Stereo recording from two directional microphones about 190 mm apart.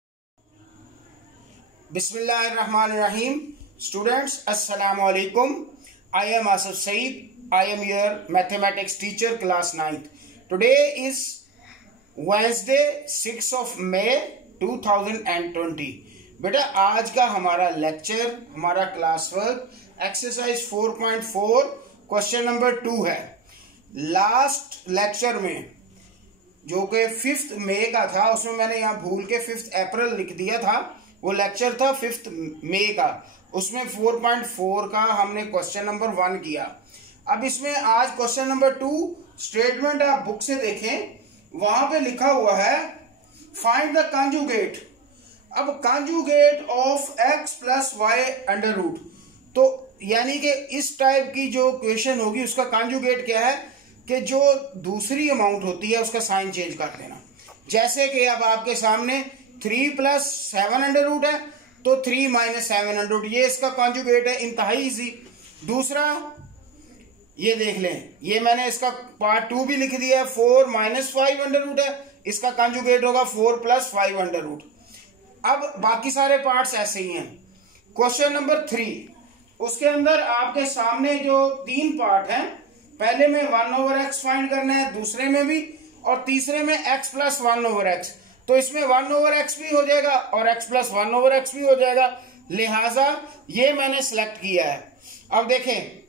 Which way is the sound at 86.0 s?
55° right (ahead or behind).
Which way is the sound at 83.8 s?
60° right (ahead or behind).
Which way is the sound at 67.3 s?
50° right (ahead or behind).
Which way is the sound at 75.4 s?
50° right (ahead or behind).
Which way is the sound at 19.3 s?
45° right (ahead or behind).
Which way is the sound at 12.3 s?
50° right (ahead or behind).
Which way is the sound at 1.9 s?
50° right (ahead or behind).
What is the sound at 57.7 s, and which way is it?
A man's voice, 50° right (ahead or behind).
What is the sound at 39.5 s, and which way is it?
A woman's voice, 55° right (ahead or behind).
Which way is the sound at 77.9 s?
50° right (ahead or behind).